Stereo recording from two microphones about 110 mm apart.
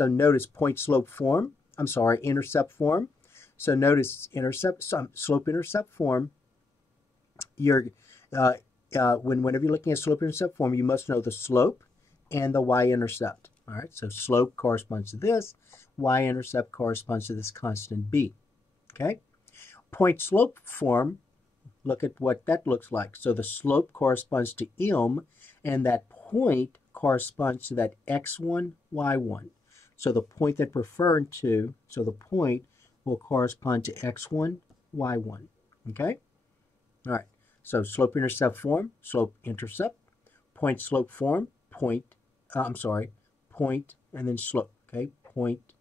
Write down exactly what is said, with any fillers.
So notice point slope form. I'm sorry, intercept form. So notice intercept, slope intercept form. You're uh, uh, when whenever you're looking at slope intercept form, you must know the slope and the y-intercept. All right. So slope corresponds to this. Y-intercept corresponds to this constant b. Okay. Point slope form. Look at what that looks like. So the slope corresponds to m, and that point corresponds to that x one, y one. So the point that we're referring to, so the point will correspond to x one, y one. Okay? All right. So slope-intercept form, slope-intercept. Point-slope form, point, uh, I'm sorry, point, and then slope. Okay? Point,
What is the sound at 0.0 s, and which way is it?
Speech, 20° left (ahead or behind).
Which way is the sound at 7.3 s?
25° left (ahead or behind).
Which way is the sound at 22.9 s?
20° left (ahead or behind).